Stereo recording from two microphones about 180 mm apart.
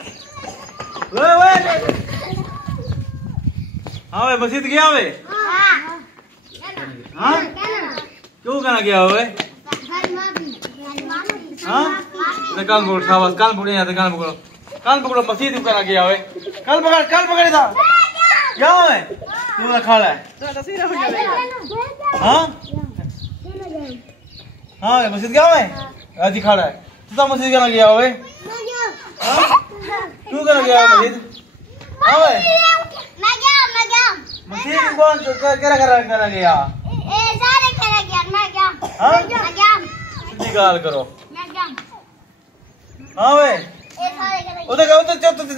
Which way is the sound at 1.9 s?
10° left (ahead or behind).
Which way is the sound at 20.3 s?
55° left (ahead or behind).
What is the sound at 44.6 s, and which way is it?
A child's voice, 15° right (ahead or behind).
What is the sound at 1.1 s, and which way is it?
A man's voice, 15° left (ahead or behind).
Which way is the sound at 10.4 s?
10° left (ahead or behind).